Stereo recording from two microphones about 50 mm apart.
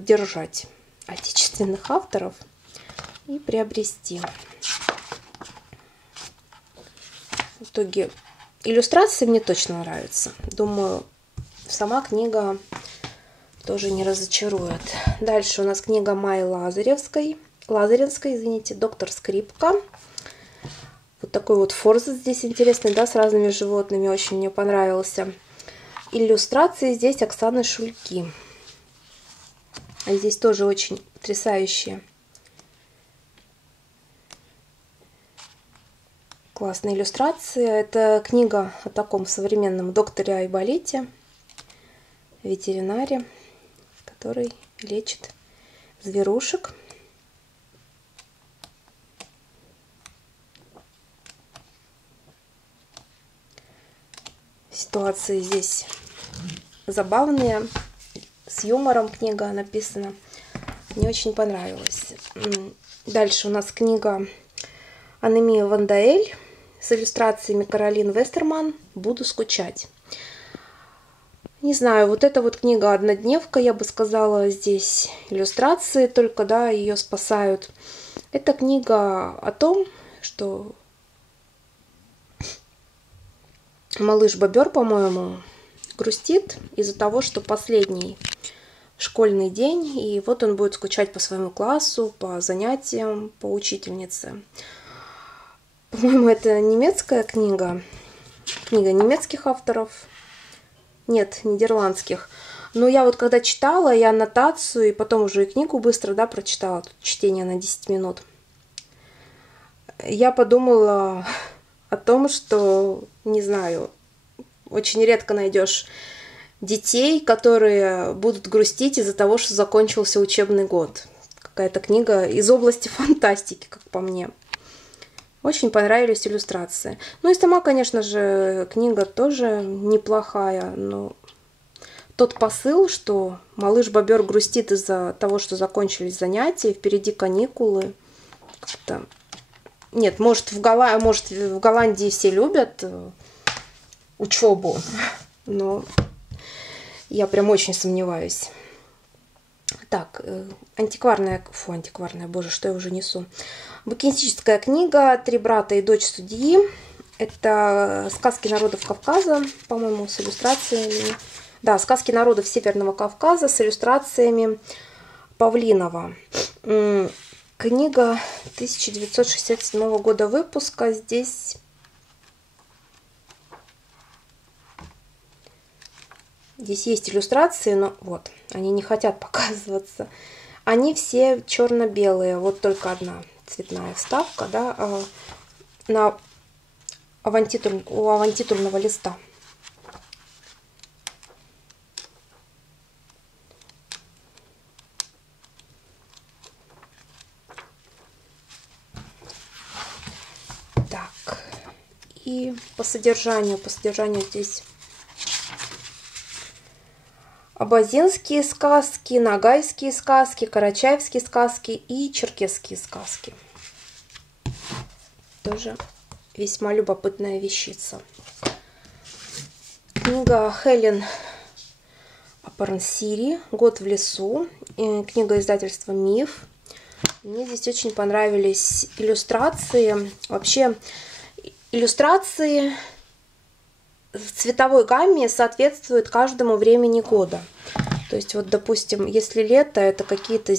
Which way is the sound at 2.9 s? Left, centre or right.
Right.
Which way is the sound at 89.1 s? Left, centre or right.
Centre.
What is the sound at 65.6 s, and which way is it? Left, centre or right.
Speech, right.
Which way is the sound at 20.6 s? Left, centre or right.
Centre.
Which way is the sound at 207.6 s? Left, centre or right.
Centre.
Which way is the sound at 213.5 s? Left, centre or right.
Centre.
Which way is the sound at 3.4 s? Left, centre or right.
Centre.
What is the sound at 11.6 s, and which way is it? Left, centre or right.
Speech, centre.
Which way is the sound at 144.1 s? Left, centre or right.
Centre.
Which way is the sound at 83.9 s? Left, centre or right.
Right.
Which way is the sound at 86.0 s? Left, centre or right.
Right.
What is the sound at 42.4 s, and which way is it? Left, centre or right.
Speech, centre.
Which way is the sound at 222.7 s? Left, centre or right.
Centre.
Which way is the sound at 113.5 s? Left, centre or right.
Centre.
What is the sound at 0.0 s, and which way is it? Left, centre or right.
Speech, centre.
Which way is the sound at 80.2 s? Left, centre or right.
Right.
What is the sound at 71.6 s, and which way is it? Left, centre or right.
A woman's voice, right.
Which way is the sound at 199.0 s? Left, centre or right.
Centre.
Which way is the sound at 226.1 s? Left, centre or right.
Centre.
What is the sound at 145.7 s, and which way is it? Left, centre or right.
Speech, centre.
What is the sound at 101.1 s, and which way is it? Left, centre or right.
Speech, centre.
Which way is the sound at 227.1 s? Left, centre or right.
Centre.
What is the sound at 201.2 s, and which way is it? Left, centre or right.
Speech, centre.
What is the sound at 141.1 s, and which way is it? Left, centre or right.
Speech, centre.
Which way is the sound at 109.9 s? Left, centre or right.
Centre.